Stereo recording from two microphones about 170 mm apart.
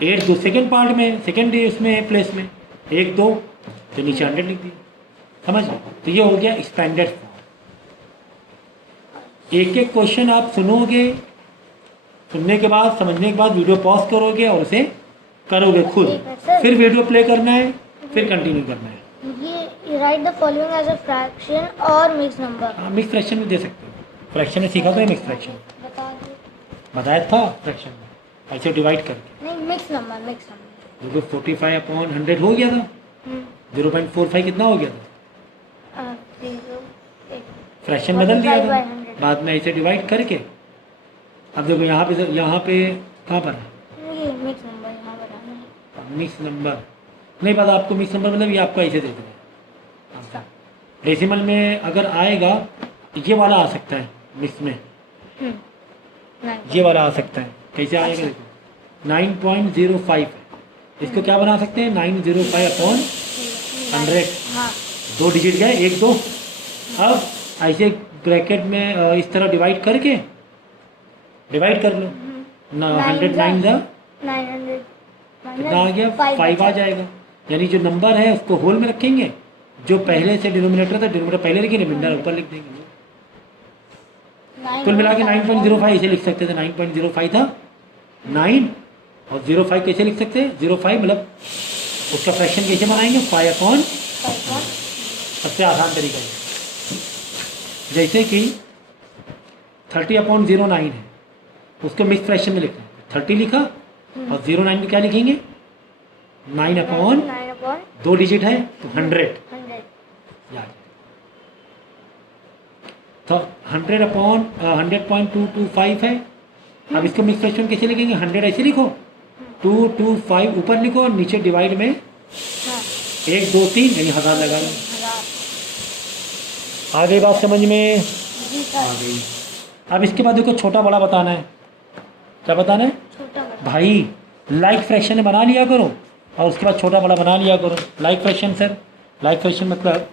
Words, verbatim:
Eight जो second part में second उसमें प्लेस में एक दो तो नीचे हंड्रेड लिख दिया, समझ लो। तो ये हो गया एक्सपेंडेड फॉर्म। एक एक क्वेश्चन आप सुनोगे, सुनने के बाद समझने के बाद वीडियो पॉज करोगे और उसे करोगे खुद, फिर वीडियो प्ले करना है, फिर कंटिन्यू करना है। ये right the following as a fraction और मिक्स नंबर। हाँ, मिक्स फ्रैक्शन भी दे सकते हो, फ्रैक्शन में सीखा तो मिक्स फ्रैक्शन बता दो, बताया था फ्रैक्शन में ऐसे डिवाइड करके। नहीं, मिक्स नंबर मिक्स नंबर देखो फोर्टी फाइव अपॉन हंड्रेड हो गया था, जीरो पॉइंट फोर फाइव कितना हो गया था, फ्रैक्शन बदल दिया था बाद में ऐसे डिवाइड करके। अब देखो यहाँ पे यहाँ पे कहाँ पर है मिक्स नंबर, यहाँ पर मिक्स नंबर नहीं पता आपको, मिक्स नंबर मतलब ये आपको ऐसे दे देंगे। डेसिमल में अगर आएगा ये वाला आ सकता है, मिक्स में ये वाला आ सकता है। कैसे आएगा देखो नाइन पॉइंट जीरो फाइव, इसको क्या बना सकते हैं nine zero five upon hundred, दो डिजिट गए एक दो। अब ऐसे ब्रैकेट में इस तरह डिवाइड करके डिवाइड कर लो ना, हंड्रेड नाइन जा कितना आ गया फाइव आ जाएगा। यानी जो नंबर है उसको होल में रखेंगे, जो पहले से डिनोमिनेटर था डिनोमिनेटर पहले लिखेंगे, रिमाइंडर ऊपर लिख देंगे। कुल मिला के नाइन पॉइंट जीरो फाइव ऐसे लिख सकते थे, नाइन पॉइंट जीरो फाइव था नाइन और जीरो फाइव कैसे लिख सकते हैं, जीरो फाइव मतलब उसका फ्रैक्शन कैसे बनाएंगे फाइव अपॉन, सबसे आसान तरीका है। जैसे कि थर्टी अपॉन जीरो नाइन है, उसको मिक्स फ्रैक्शन में लिखना है, थर्टी लिखा और जीरो नाइन में क्या लिखेंगे नाइन अपॉन दो डिजिट है तो हंड्रेड, तो hundred upon hundred point two to five है। अब इसको मिक्स फ्रैक्शन कैसे लिखेंगे, हंड्रेड ऐसे लिखो, टू टू फाइव ऊपर लिखो और नीचे डिवाइड में एक दो तीन यानी हजार लगा लो। आ गई बात समझ में, आ गई। अब इसके बाद देखो छोटा बड़ा बताना है, क्या बताना है छोटा बड़ा। भाई लाइक फ्रैक्शन बना लिया करो और उसके बाद छोटा बड़ा बना लिया करो। Like fraction sir, like fraction मतलब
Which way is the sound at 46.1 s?
65° right (ahead or behind).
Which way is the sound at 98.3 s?
60° right (ahead or behind).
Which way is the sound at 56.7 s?
45° right (ahead or behind).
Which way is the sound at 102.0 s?
65° right (ahead or behind).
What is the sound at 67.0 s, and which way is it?
Speech, 55° right (ahead or behind).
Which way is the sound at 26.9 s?
50° right (ahead or behind).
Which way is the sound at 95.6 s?
50° right (ahead or behind).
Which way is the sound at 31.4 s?
65° right (ahead or behind).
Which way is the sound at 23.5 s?
60° right (ahead or behind).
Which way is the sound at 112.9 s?
65° right (ahead or behind).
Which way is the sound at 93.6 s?
50° right (ahead or behind).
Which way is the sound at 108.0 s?
65° right (ahead or behind).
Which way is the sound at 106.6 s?
60° right (ahead or behind).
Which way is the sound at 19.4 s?
20° left (ahead or behind).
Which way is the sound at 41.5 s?
60° right (ahead or behind).